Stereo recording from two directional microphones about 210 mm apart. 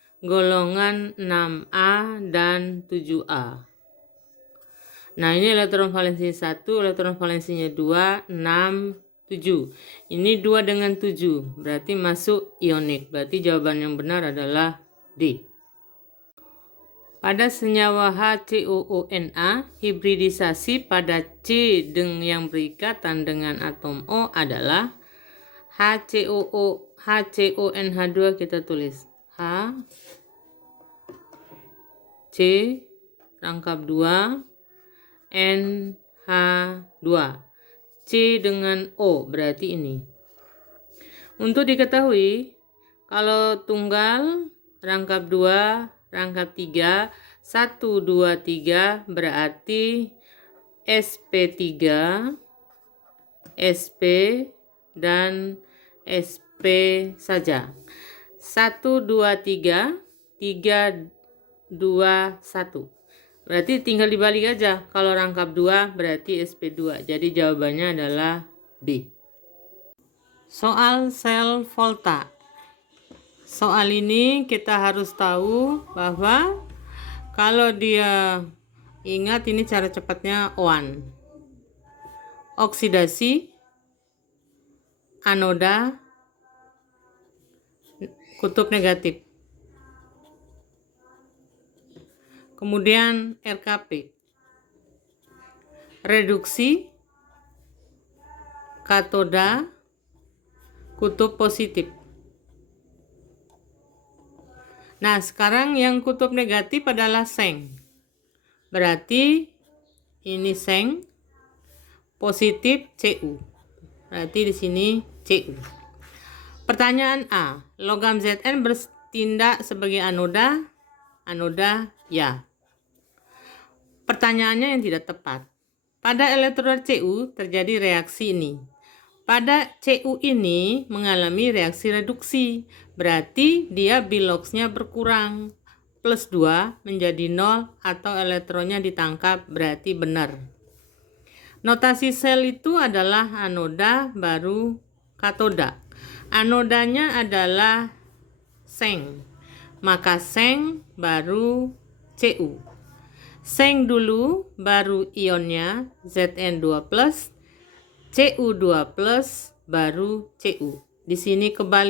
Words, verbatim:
golongan enam A dan tujuh A. Nah, ini elektron valensinya satu, elektron valensinya dua, enam, tujuh. Ini dua dengan tujuh, berarti masuk ionik. Berarti jawaban yang benar adalah D. Pada senyawa H C O O N A, hibridisasi pada C dengan yang berikatan dengan atom O adalah H C O O H C O N H dua, kita tulis H C rangkap dua N H dua. C dengan O berarti ini. Untuk diketahui, kalau tunggal rangkap dua rangkap tiga, satu, dua, tiga berarti S P tiga, S P, dan S P saja. satu, dua, tiga, tiga, dua, satu. Berarti tinggal dibalik aja. Kalau rangkap dua berarti S P dua. Jadi jawabannya adalah B. Soal sel volta. Soal ini kita harus tahu bahwa kalau dia, ingat ini cara cepatnya O A N. Oksidasi, anoda, kutub negatif. Kemudian R K P. Reduksi, katoda, kutub positif. Nah, sekarang yang kutub negatif adalah seng. Berarti ini seng, positif C U. Berarti di sini C U. Pertanyaan A, logam Zn bertindak sebagai anoda? Anoda ya. Pertanyaannya yang tidak tepat. Pada elektroda C U terjadi reaksi ini. Pada C U ini mengalami reaksi reduksi, berarti dia biloxnya berkurang. Plus dua menjadi nol atau elektronnya ditangkap, berarti benar. Notasi sel itu adalah anoda baru katoda. Anodanya adalah seng, maka seng baru C U. Seng dulu baru ionnya Zn dua plus, C U dua plus baru C U. Di sini kebalik.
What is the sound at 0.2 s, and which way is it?
Speech, 50° left (ahead or behind).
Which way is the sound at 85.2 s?
40° left (ahead or behind).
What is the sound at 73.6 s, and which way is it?
A woman's voice, 40° left (ahead or behind).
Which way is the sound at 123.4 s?
40° left (ahead or behind).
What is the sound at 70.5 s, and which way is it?
Speech, 45° left (ahead or behind).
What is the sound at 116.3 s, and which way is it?
Speech, 40° left (ahead or behind).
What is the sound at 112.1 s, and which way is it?
Speech, 40° left (ahead or behind).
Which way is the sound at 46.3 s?
50° left (ahead or behind).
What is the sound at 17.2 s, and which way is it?
Speech, 45° left (ahead or behind).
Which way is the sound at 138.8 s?
40° left (ahead or behind).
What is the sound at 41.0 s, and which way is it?
Speech, 45° left (ahead or behind).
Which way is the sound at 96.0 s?
40° left (ahead or behind).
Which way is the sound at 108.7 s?
40° left (ahead or behind).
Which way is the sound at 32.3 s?
50° left (ahead or behind).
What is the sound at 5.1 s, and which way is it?
Speech, 45° left (ahead or behind).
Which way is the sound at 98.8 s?
40° left (ahead or behind).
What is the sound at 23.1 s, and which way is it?
Speech, 45° left (ahead or behind).